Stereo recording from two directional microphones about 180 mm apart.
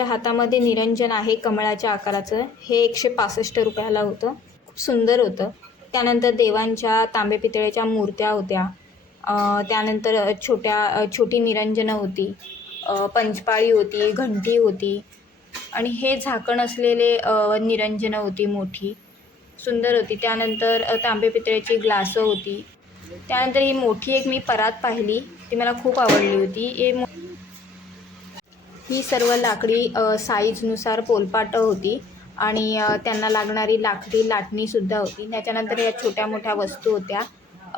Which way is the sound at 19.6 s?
10° left (ahead or behind).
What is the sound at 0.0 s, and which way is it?
A woman's voice, 20° left (ahead or behind).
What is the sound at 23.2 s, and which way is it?
A woman's voice, 10° left (ahead or behind).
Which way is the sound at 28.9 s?
15° left (ahead or behind).